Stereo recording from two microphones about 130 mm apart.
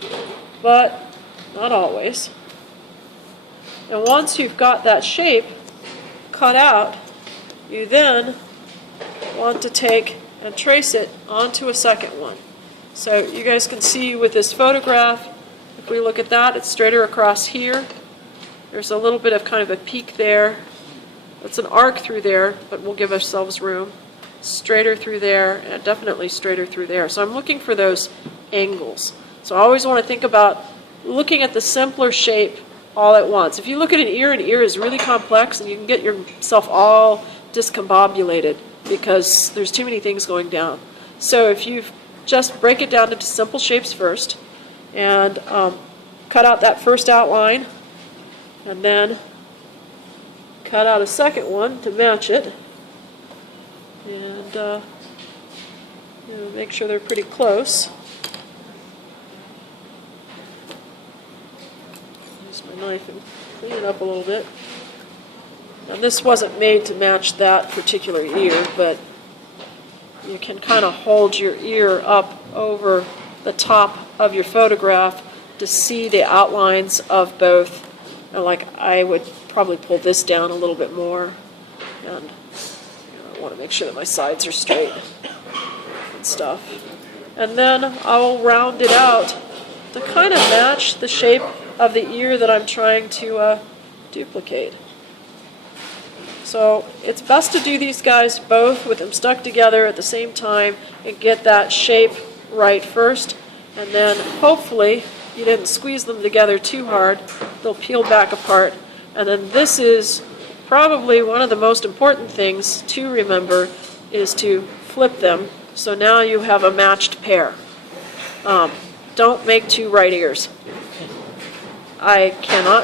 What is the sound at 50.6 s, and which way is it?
Speech, 60° left (ahead or behind).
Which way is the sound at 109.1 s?
50° left (ahead or behind).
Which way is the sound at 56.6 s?
60° left (ahead or behind).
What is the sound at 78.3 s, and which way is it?
Speech, 60° left (ahead or behind).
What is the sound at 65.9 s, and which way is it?
Speech, 65° left (ahead or behind).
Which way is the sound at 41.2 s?
45° left (ahead or behind).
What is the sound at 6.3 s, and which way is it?
A woman's voice, 65° left (ahead or behind).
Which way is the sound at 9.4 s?
60° left (ahead or behind).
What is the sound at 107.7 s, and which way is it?
A man's voice, 50° left (ahead or behind).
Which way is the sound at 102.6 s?
45° left (ahead or behind).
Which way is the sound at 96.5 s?
50° left (ahead or behind).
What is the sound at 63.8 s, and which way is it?
Speech, 45° left (ahead or behind).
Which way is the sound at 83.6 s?
50° left (ahead or behind).